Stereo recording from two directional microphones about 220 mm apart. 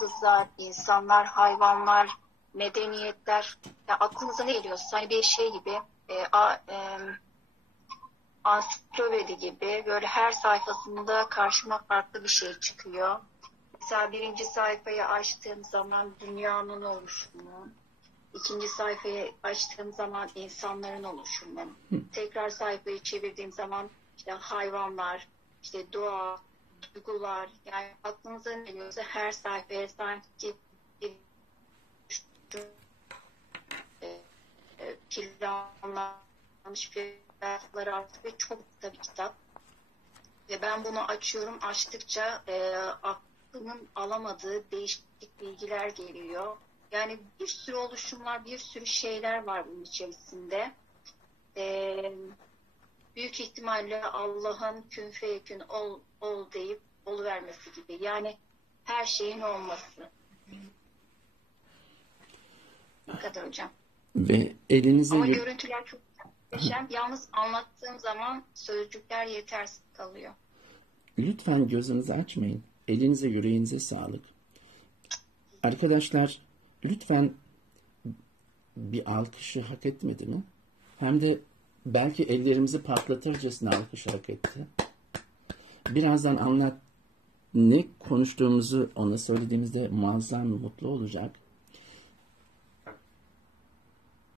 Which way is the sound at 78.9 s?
35° right (ahead or behind).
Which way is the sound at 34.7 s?
Centre (ahead or behind).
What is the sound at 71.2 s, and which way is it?
Speech, 30° right (ahead or behind).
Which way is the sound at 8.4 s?
5° right (ahead or behind).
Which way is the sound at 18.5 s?
5° left (ahead or behind).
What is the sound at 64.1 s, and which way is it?
Speech, 25° right (ahead or behind).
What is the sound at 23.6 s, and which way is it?
A woman's voice, centre (ahead or behind).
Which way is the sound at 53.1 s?
Centre (ahead or behind).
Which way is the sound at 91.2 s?
30° right (ahead or behind).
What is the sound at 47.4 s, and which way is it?
A woman's voice, centre (ahead or behind).